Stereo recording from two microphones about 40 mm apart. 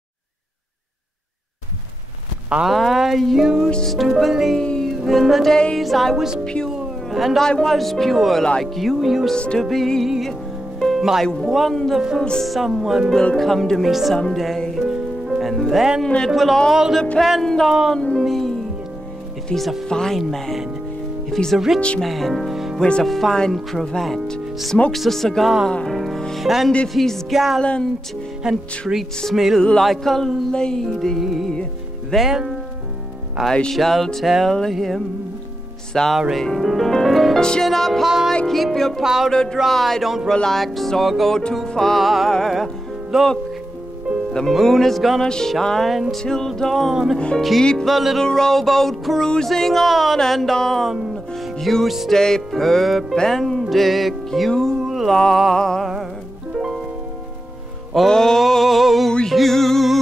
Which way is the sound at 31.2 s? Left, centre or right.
Centre.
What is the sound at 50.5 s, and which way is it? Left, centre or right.
Speech, centre.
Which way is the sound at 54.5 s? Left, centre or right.
Centre.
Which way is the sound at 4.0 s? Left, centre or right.
Centre.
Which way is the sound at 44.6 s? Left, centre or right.
Centre.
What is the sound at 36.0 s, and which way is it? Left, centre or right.
Speech, centre.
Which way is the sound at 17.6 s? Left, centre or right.
Centre.